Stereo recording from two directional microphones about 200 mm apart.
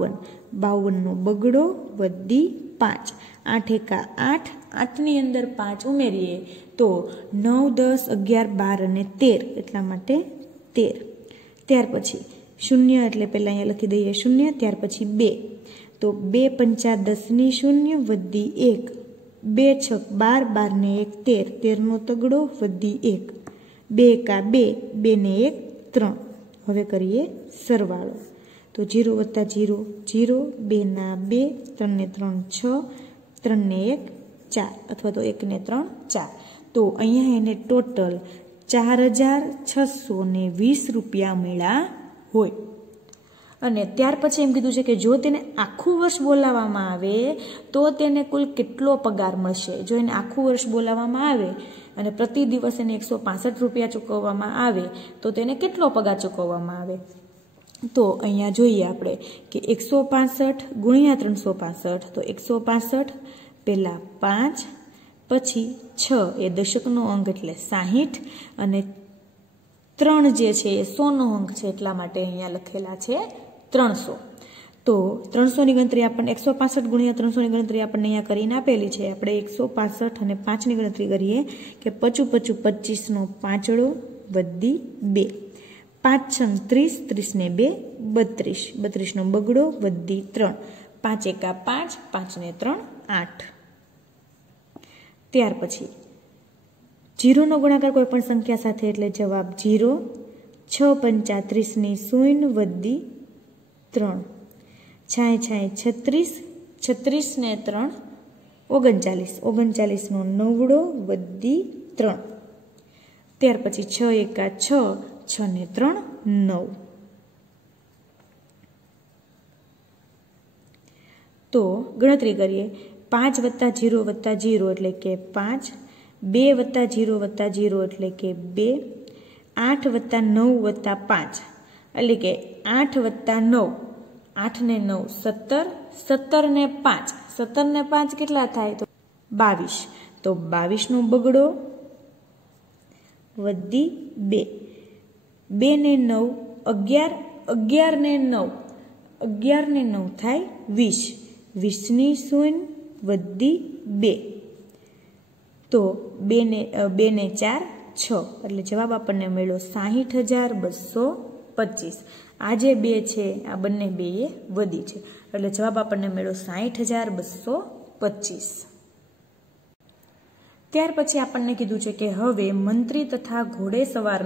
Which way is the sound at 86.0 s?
40° right (ahead or behind).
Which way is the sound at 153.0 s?
35° right (ahead or behind).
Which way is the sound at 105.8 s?
35° right (ahead or behind).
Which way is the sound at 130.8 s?
30° right (ahead or behind).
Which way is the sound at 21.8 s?
30° right (ahead or behind).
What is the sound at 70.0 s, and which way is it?
A woman's voice, 35° right (ahead or behind).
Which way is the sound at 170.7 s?
10° right (ahead or behind).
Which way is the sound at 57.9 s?
25° right (ahead or behind).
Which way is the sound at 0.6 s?
35° right (ahead or behind).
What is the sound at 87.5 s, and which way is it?
A woman's voice, 40° right (ahead or behind).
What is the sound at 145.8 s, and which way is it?
A woman's voice, 35° right (ahead or behind).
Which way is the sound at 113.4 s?
35° right (ahead or behind).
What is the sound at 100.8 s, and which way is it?
A woman's voice, 35° right (ahead or behind).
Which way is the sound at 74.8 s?
35° right (ahead or behind).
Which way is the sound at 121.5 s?
30° right (ahead or behind).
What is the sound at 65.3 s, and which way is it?
A woman's voice, 30° right (ahead or behind).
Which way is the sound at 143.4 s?
30° right (ahead or behind).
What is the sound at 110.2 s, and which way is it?
A woman's voice, 35° right (ahead or behind).